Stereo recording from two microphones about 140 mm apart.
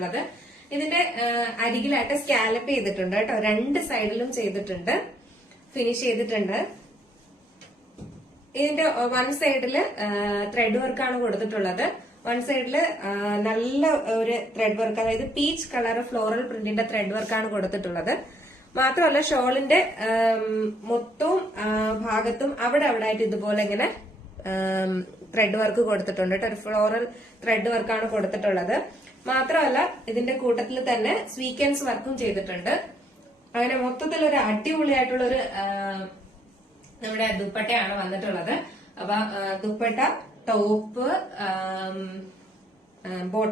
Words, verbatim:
ഇതിന്റെ അരികിലായിട്ട് സ്കാലപ്പ് ചെയ്തിട്ടുണ്ട് കേട്ടോ, രണ്ട് സൈഡിലും ചെയ്തിട്ടുണ്ട്, ഫിനിഷ് ചെയ്തിട്ടുണ്ട്. ഇതിന്റെ വൺ സൈഡില് ത്രെഡ് വർക്കാണ് കൊടുത്തിട്ടുള്ളത്. വൺ സൈഡില് നല്ല ഒരു ത്രെഡ് വർക്ക്, അതായത് പീച്ച് കളർ ഫ്ലോറൽ പ്രിന്റിന്റെ ത്രെഡ് വർക്കാണ് കൊടുത്തിട്ടുള്ളത്. മാത്രമല്ല ഷോളിന്റെ മൊത്തവും ഭാഗത്തും അവിടെ അവിടെ ആയിട്ട് ഇതുപോലെ ഇങ്ങനെ ത്രെഡ് വർക്ക് കൊടുത്തിട്ടുണ്ട് കേട്ടോ. ഒരു ഫ്ലോറൽ ത്രെഡ് വർക്കാണ് കൊടുത്തിട്ടുള്ളത്. മാത്രമല്ല ഇതിന്റെ കൂട്ടത്തിൽ തന്നെ സ്വീക്വൻസ് വർക്കും ചെയ്തിട്ടുണ്ട്. അങ്ങനെ മൊത്തത്തിൽ ഒരു അടിപൊളിയായിട്ടുള്ള ഒരു നമ്മുടെ ദുപ്പട്ടയാണ് വന്നിട്ടുള്ളത്. അപ്പൊ ദുപ്പട്ട, ടോപ്പ്, ബോട്ടം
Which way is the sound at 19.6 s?
5° left (ahead or behind).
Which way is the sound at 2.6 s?
Centre (ahead or behind).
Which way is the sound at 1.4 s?
15° left (ahead or behind).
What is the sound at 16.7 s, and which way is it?
A woman's voice, 15° left (ahead or behind).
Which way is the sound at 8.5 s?
15° left (ahead or behind).